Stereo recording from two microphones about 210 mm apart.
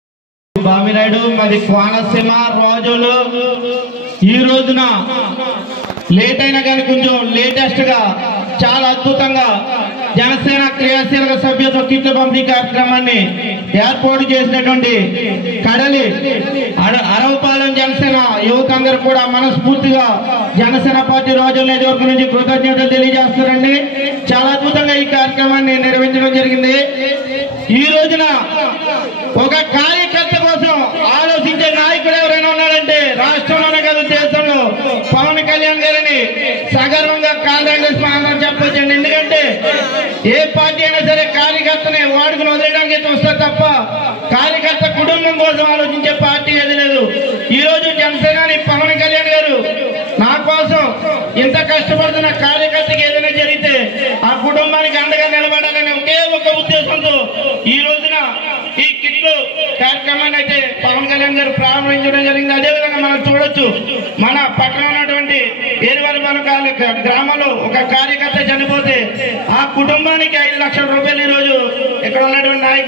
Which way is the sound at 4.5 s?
65° left (ahead or behind).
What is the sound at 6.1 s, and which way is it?
A man's voice, 45° left (ahead or behind).